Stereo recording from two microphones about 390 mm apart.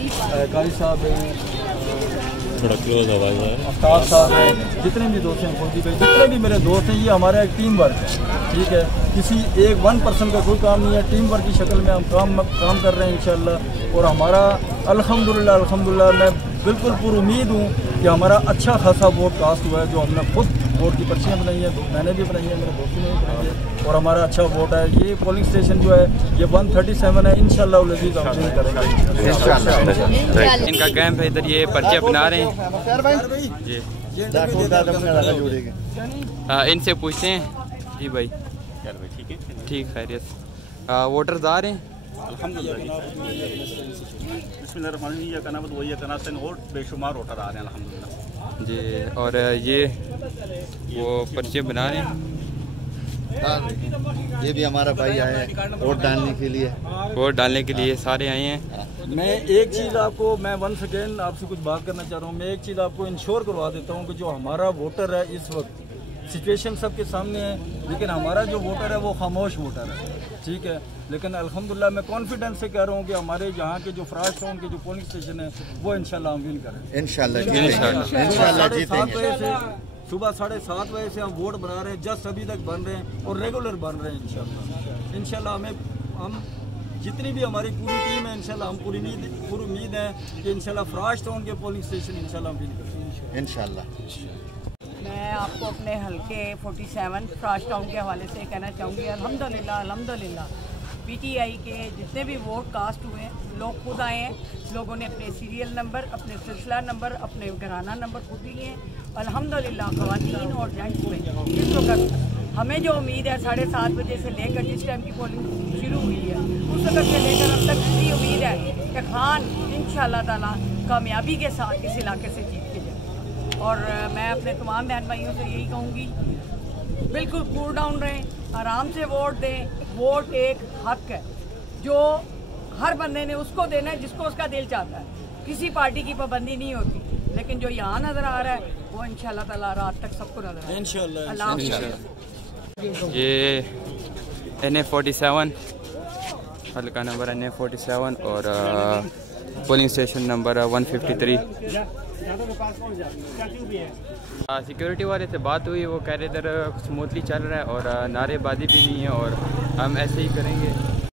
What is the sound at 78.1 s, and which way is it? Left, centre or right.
Speech, left.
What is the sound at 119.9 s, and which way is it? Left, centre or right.
A man's voice, centre.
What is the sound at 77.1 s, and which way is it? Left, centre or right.
A man's voice, right.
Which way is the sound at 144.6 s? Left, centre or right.
Centre.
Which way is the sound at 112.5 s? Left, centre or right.
Centre.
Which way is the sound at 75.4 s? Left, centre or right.
Centre.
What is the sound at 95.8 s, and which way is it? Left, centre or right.
Speech, centre.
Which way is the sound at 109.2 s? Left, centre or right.
Centre.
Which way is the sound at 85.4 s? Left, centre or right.
Centre.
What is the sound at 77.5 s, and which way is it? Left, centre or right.
Speech, centre.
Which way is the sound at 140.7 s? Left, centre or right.
Centre.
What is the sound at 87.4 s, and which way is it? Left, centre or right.
Speech, centre.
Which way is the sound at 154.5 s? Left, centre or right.
Centre.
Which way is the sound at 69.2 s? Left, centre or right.
Centre.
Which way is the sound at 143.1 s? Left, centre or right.
Centre.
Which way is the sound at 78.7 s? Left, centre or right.
Centre.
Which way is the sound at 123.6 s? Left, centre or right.
Centre.